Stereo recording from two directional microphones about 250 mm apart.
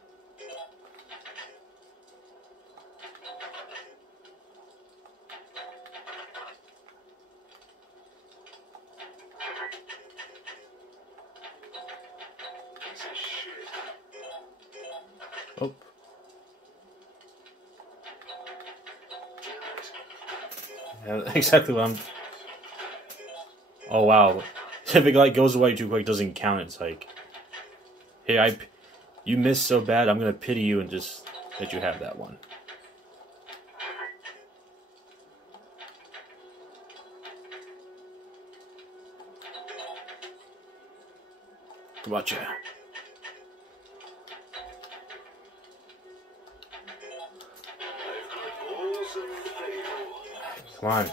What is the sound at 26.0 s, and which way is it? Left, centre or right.
Speech, right.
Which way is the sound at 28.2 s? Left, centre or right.
Centre.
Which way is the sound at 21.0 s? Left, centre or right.
Centre.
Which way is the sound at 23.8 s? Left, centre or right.
Right.